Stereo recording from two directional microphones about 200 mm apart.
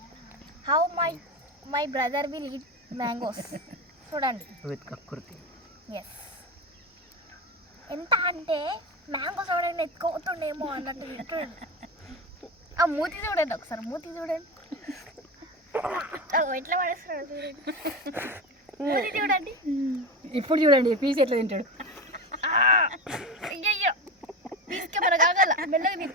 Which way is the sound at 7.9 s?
25° right (ahead or behind).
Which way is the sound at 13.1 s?
10° left (ahead or behind).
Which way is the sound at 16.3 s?
45° right (ahead or behind).